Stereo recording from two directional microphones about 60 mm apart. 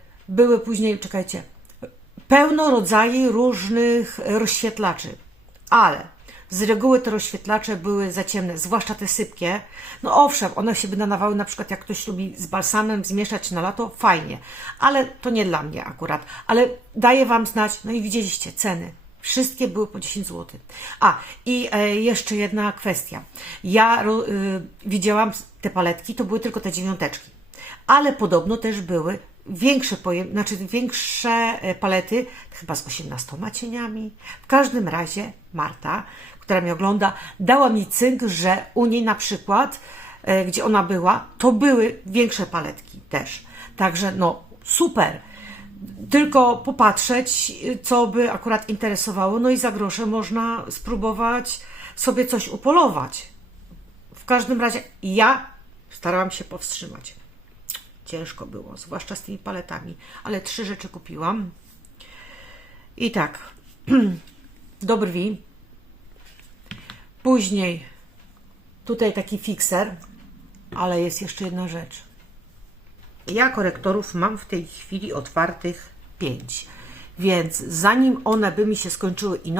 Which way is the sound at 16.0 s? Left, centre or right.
Right.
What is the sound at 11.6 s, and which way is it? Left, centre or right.
Speech, right.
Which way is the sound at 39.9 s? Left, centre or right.
Right.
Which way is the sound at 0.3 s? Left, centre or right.
Right.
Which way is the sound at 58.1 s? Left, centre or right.
Right.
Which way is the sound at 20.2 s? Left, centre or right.
Right.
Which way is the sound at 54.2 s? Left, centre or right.
Right.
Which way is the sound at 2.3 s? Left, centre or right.
Right.